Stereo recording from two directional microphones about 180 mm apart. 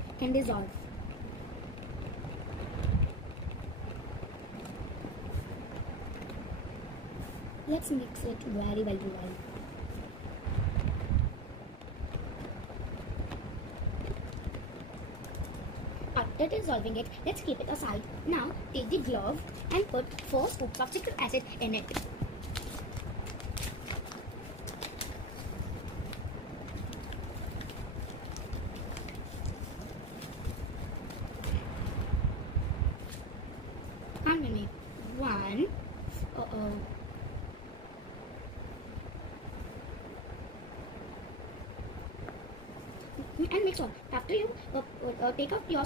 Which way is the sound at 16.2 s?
50° left (ahead or behind).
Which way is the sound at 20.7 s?
55° left (ahead or behind).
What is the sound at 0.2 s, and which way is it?
Speech, 55° left (ahead or behind).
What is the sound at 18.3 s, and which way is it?
Speech, 45° left (ahead or behind).